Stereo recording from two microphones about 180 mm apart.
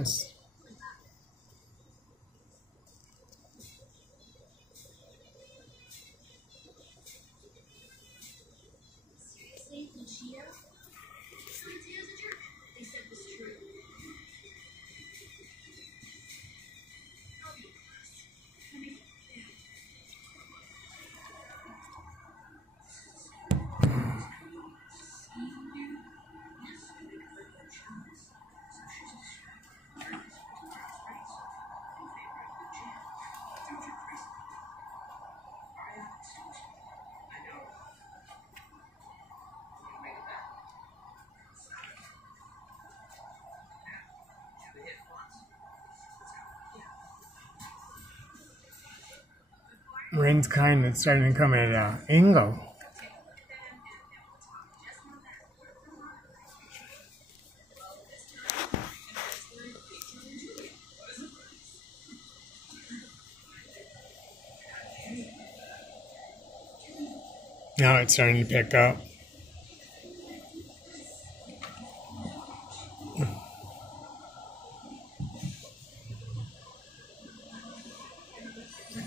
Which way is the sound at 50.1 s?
15° right (ahead or behind).